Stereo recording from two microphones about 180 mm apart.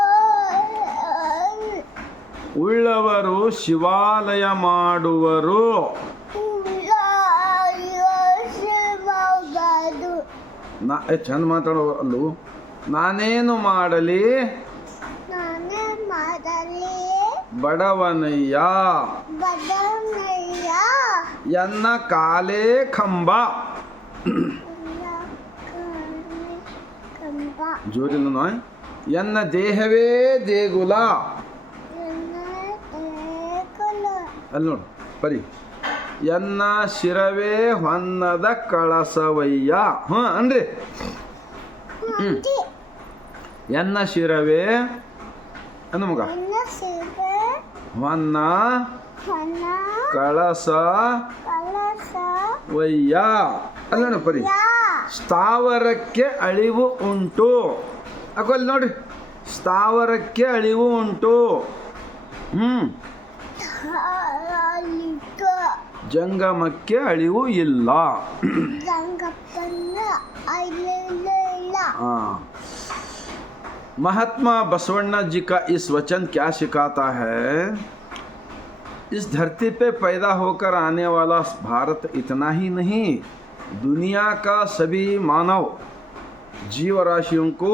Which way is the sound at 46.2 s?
20° left (ahead or behind).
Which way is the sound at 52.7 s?
5° left (ahead or behind).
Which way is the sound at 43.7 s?
5° left (ahead or behind).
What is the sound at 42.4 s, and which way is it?
Babbling, 20° left (ahead or behind).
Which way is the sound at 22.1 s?
5° left (ahead or behind).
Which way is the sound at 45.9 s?
5° left (ahead or behind).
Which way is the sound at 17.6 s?
5° left (ahead or behind).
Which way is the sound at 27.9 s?
5° left (ahead or behind).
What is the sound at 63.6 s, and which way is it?
Child singing, 15° left (ahead or behind).